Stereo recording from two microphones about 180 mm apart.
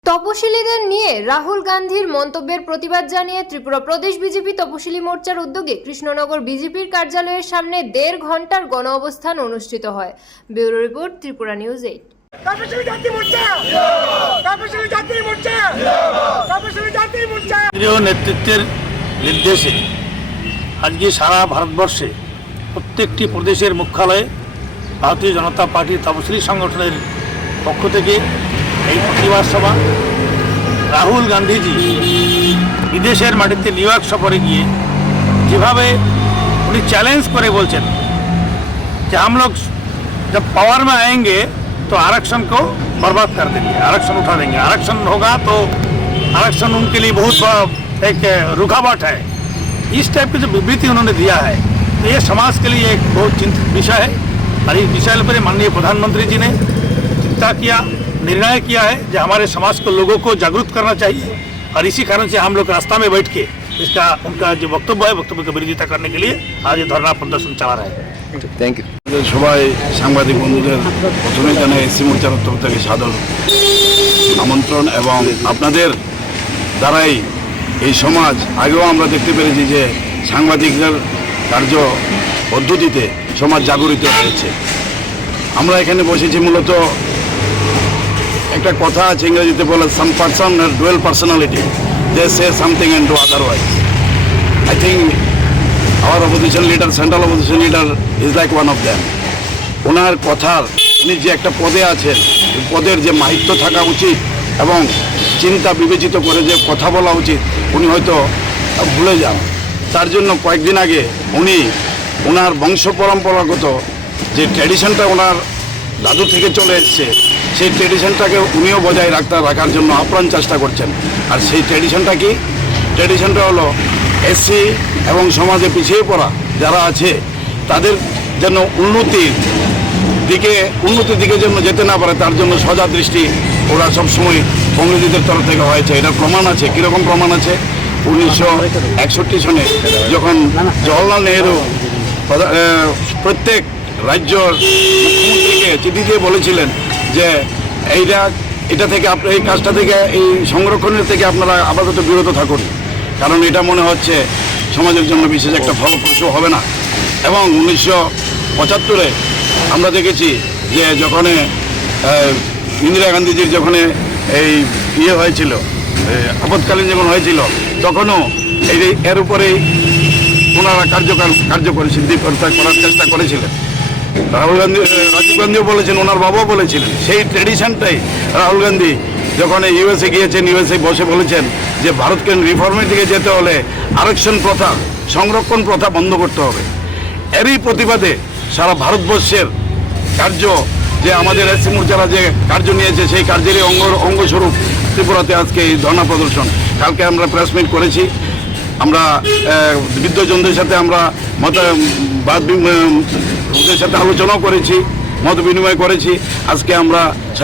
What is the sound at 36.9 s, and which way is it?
Speech, 5° right (ahead or behind).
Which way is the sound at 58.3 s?
5° right (ahead or behind).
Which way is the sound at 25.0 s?
25° right (ahead or behind).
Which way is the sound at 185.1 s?
5° right (ahead or behind).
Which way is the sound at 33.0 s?
5° right (ahead or behind).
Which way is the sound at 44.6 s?
Centre (ahead or behind).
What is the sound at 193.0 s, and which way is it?
A man's voice, 5° right (ahead or behind).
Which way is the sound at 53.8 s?
10° right (ahead or behind).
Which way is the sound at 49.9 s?
10° right (ahead or behind).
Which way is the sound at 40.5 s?
5° right (ahead or behind).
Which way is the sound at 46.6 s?
5° right (ahead or behind).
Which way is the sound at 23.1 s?
30° right (ahead or behind).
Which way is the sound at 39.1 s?
5° right (ahead or behind).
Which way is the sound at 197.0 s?
5° right (ahead or behind).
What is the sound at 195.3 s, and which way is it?
A man's voice, 5° right (ahead or behind).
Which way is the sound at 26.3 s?
25° right (ahead or behind).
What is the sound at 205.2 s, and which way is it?
A man's voice, 5° right (ahead or behind).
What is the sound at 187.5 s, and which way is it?
A man's voice, 5° right (ahead or behind).